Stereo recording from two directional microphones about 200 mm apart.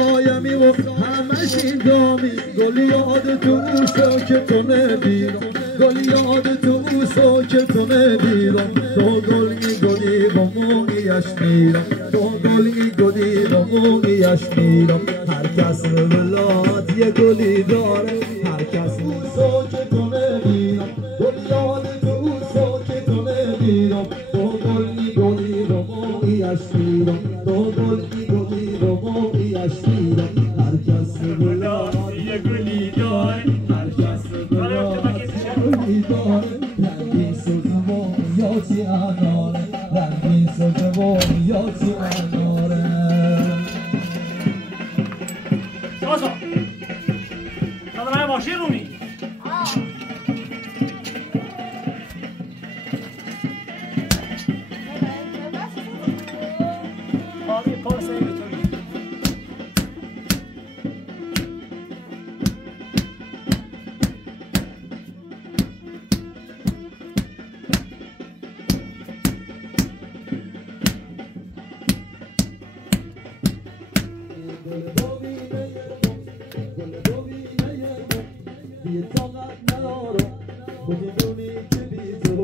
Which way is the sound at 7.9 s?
90° left.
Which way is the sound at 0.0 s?
65° left (ahead or behind).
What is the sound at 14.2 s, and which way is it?
Music, 65° left (ahead or behind).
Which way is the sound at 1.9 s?
65° left (ahead or behind).